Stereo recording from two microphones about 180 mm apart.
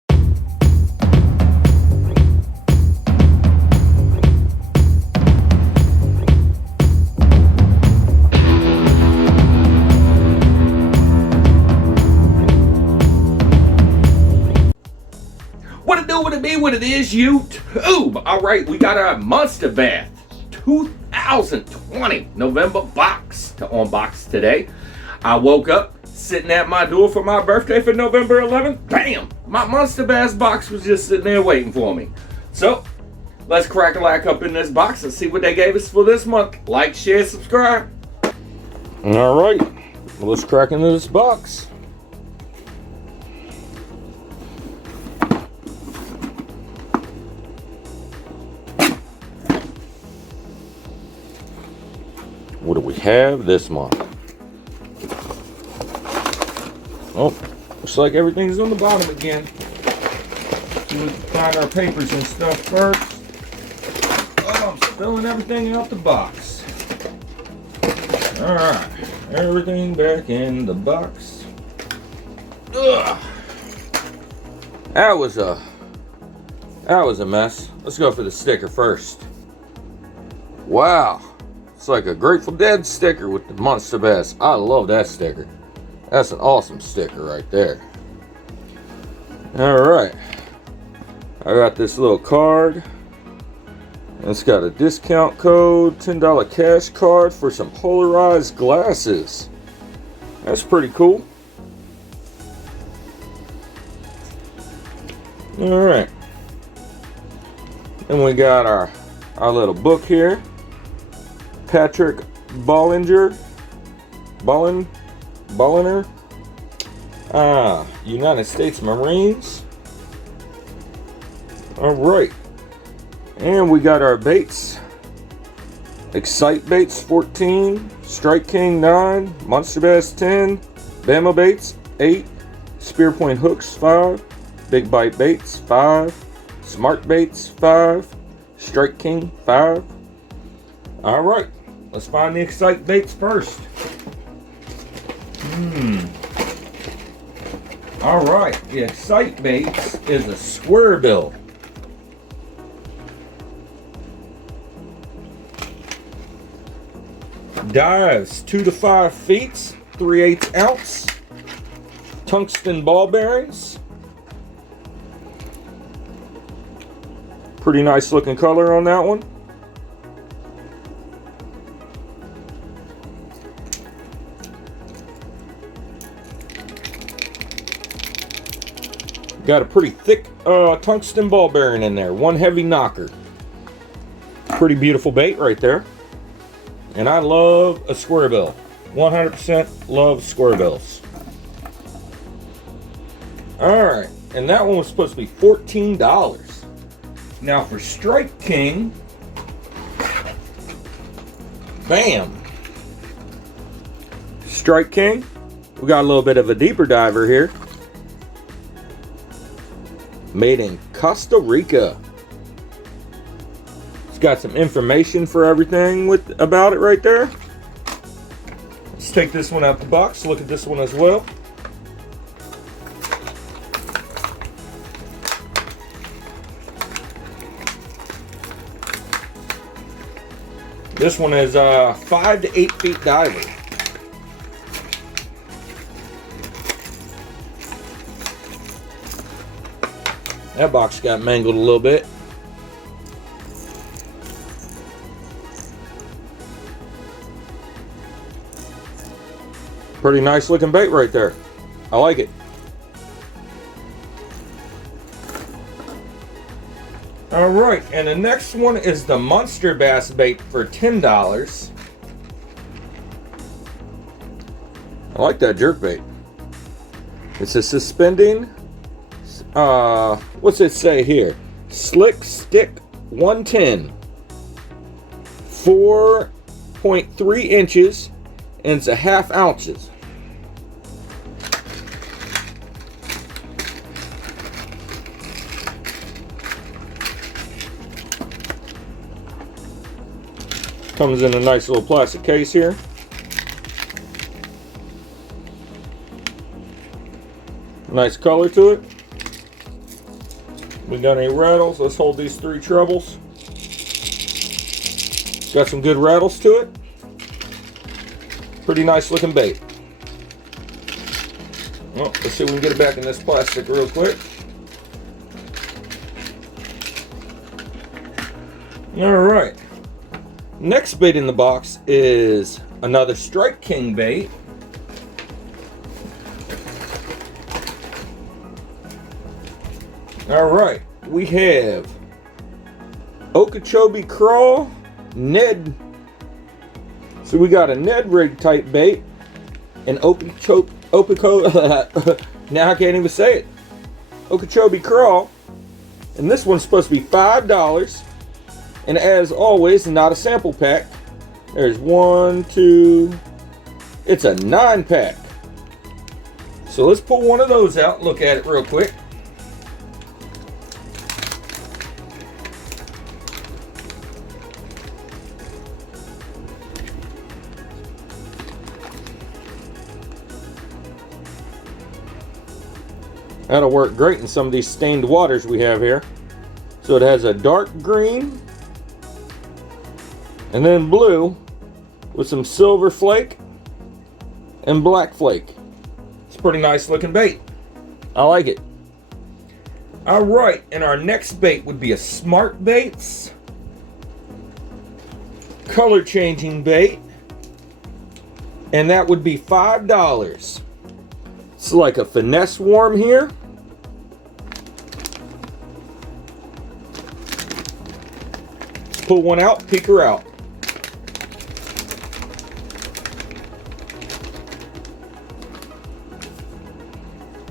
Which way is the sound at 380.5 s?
25° right (ahead or behind).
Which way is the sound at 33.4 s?
10° right (ahead or behind).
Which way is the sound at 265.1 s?
20° right (ahead or behind).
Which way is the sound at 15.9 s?
5° right (ahead or behind).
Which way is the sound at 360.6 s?
65° right (ahead or behind).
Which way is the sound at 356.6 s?
40° right (ahead or behind).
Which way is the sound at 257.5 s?
55° right (ahead or behind).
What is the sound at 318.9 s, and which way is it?
Speech, 55° right (ahead or behind).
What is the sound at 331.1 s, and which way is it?
Speech, 40° right (ahead or behind).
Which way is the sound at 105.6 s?
40° right (ahead or behind).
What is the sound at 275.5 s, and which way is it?
Speech, 35° right (ahead or behind).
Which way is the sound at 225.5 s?
70° right (ahead or behind).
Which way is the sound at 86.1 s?
20° right (ahead or behind).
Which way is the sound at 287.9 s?
50° right (ahead or behind).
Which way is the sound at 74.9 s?
15° right (ahead or behind).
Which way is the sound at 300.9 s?
45° right (ahead or behind).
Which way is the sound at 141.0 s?
40° right (ahead or behind).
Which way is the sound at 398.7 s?
40° right (ahead or behind).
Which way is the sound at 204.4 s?
10° right (ahead or behind).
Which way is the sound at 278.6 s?
25° right (ahead or behind).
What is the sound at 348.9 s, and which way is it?
Speech, 25° right (ahead or behind).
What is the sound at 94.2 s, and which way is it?
Speech, 20° right (ahead or behind).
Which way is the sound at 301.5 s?
50° right (ahead or behind).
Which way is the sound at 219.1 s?
55° right (ahead or behind).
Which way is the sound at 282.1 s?
70° right (ahead or behind).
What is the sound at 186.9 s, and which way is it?
Speech, 35° right (ahead or behind).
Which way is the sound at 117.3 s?
40° right (ahead or behind).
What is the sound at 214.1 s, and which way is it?
Speech, 35° right (ahead or behind).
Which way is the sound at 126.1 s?
15° right (ahead or behind).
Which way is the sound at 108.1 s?
30° right (ahead or behind).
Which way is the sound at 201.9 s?
40° right (ahead or behind).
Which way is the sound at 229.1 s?
75° right (ahead or behind).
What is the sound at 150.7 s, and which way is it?
Speech, 50° right (ahead or behind).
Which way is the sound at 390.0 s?
55° right (ahead or behind).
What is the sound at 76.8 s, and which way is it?
Speech, 25° right (ahead or behind).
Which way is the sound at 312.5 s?
55° right (ahead or behind).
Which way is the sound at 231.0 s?
50° right (ahead or behind).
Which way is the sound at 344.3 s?
20° right (ahead or behind).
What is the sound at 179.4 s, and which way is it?
Speech, 30° right (ahead or behind).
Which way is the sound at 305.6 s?
35° right (ahead or behind).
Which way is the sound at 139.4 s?
15° right (ahead or behind).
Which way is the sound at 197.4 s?
60° right (ahead or behind).